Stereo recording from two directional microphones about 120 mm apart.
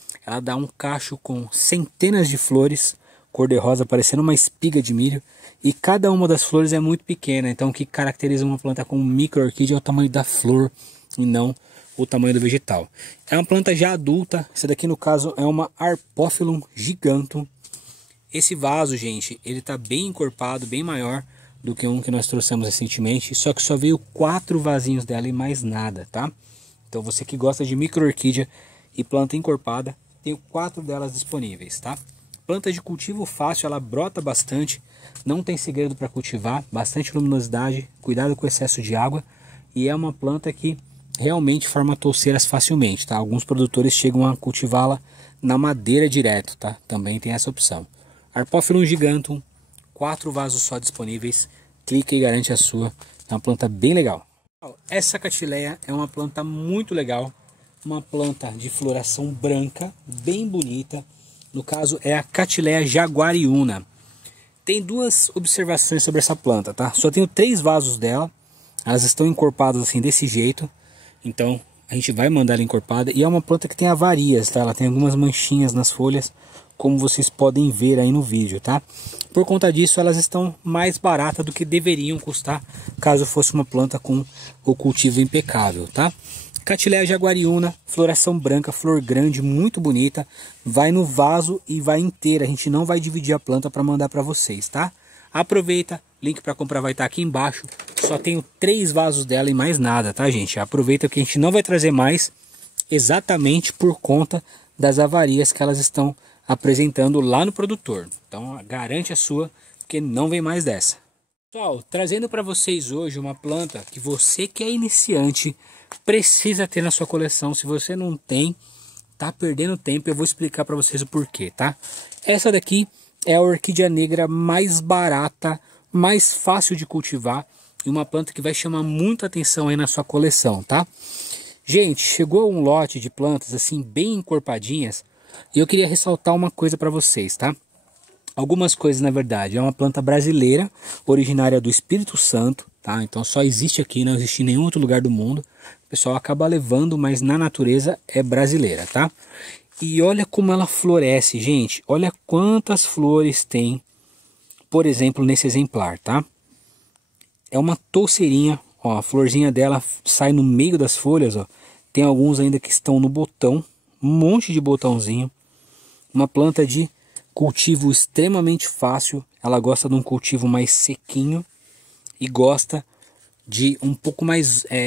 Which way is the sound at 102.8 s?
45° right (ahead or behind).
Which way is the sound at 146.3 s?
25° left (ahead or behind).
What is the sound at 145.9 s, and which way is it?
Speech, centre (ahead or behind).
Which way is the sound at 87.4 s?
30° right (ahead or behind).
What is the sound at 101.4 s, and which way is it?
Speech, centre (ahead or behind).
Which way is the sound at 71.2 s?
90° right.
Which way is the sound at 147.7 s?
30° right (ahead or behind).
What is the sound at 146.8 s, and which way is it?
Speech, 10° left (ahead or behind).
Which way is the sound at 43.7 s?
20° right (ahead or behind).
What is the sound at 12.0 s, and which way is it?
Speech, 90° right.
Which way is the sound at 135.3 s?
45° right (ahead or behind).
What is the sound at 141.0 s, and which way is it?
Speech, 15° right (ahead or behind).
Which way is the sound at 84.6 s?
35° right (ahead or behind).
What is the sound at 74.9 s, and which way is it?
Speech, 10° right (ahead or behind).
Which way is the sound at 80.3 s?
15° right (ahead or behind).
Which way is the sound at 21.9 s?
50° right (ahead or behind).